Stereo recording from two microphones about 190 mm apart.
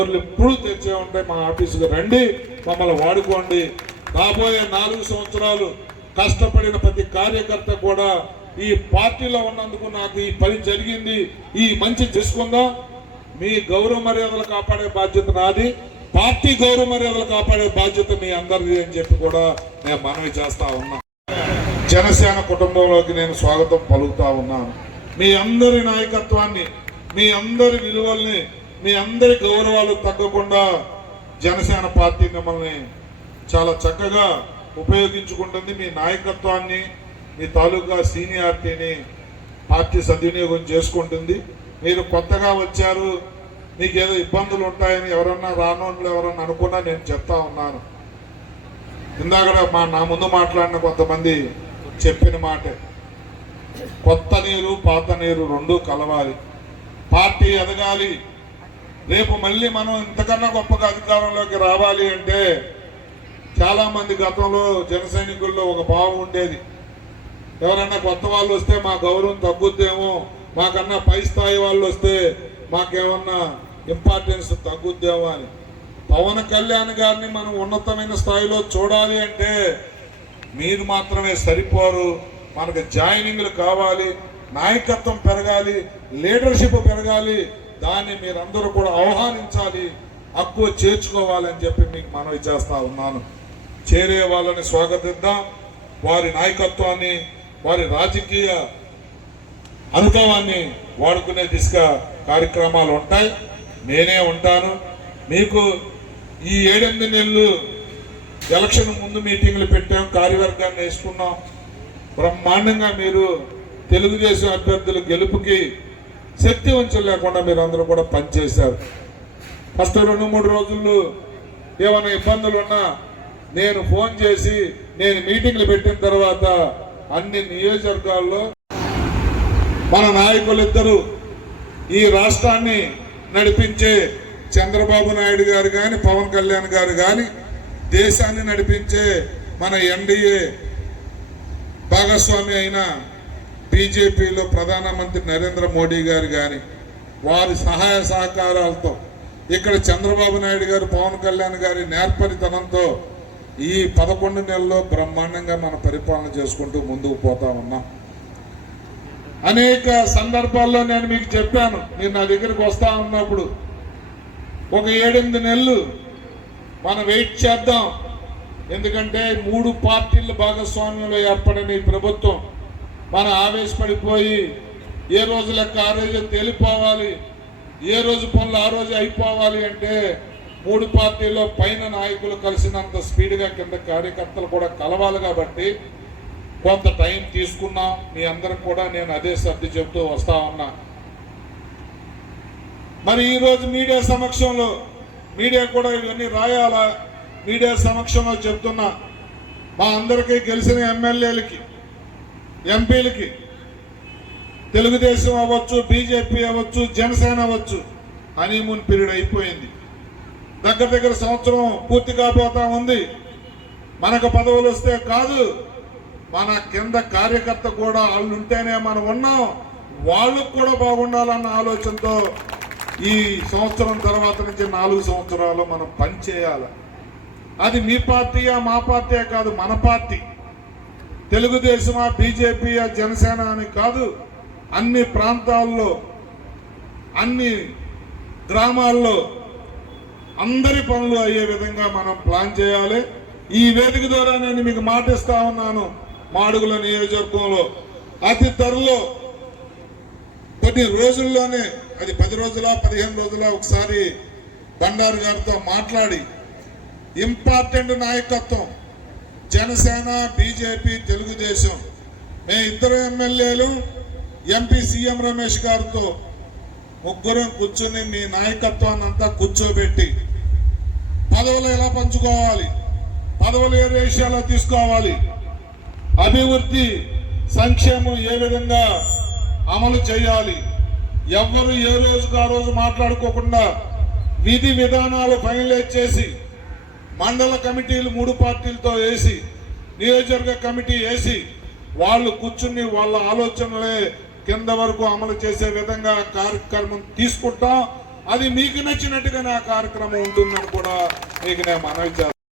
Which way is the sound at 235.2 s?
35° right (ahead or behind).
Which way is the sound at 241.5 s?
35° right (ahead or behind).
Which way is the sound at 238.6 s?
35° right (ahead or behind).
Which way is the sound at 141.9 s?
65° right (ahead or behind).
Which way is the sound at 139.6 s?
65° right (ahead or behind).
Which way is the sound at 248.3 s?
70° left (ahead or behind).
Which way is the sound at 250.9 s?
55° right (ahead or behind).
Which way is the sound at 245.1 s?
35° right (ahead or behind).